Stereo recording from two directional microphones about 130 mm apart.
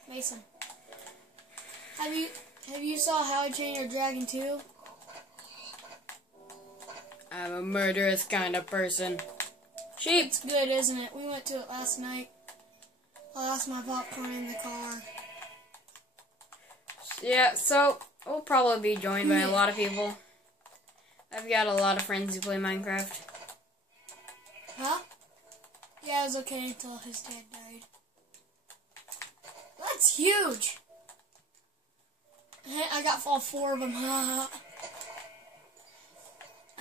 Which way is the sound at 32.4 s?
45° right (ahead or behind).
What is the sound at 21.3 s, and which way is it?
Speech, 5° left (ahead or behind).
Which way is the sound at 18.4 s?
15° left (ahead or behind).